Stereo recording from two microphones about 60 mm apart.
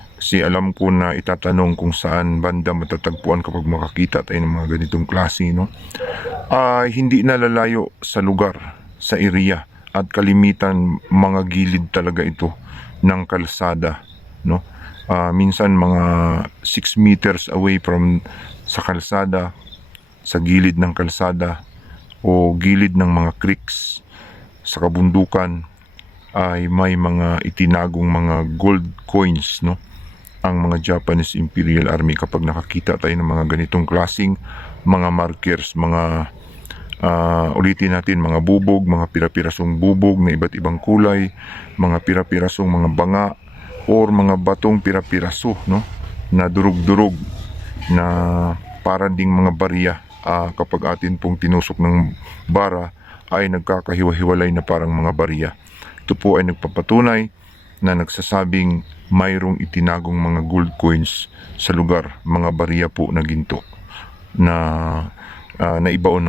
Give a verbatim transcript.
Kasi alam ko na itatanong kung saan banda matatagpuan kapag makakita tayo ng mga ganitong klase, no? Uh, hindi nalalayo sa lugar, sa area, at kalimitan mga gilid talaga ito ng kalsada, no? Uh, minsan mga six meters away from sa kalsada, sa gilid ng kalsada o gilid ng mga creeks sa kabundukan ay may mga itinagong mga gold coins, no? Ang mga Japanese Imperial Army kapag nakakita tayo ng mga ganitong klaseng mga markers, mga uh, ulitin natin, mga bubog, mga pira-pirasong bubog na iba't ibang kulay, mga pira-pirasong mga banga or mga batong pira-piraso, no? Na durug-durug na para ding mga barya, uh, kapag atin pong tinusok ng bara ay nagkakahiwa-hiwalay na parang mga barya. Ito po ay nagpapatunay na nagsasabing mayroong itinagong mga gold coins sa lugar, mga barya po na ginto na uh, naibaon ng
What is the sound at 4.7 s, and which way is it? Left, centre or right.
Speech, right.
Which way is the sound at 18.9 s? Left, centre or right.
Right.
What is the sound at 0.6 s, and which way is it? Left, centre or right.
Speech, centre.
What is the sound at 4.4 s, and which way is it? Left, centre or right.
Speech, centre.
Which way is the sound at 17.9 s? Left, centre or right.
Centre.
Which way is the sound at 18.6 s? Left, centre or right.
Right.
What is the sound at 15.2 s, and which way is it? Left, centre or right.
Speech, right.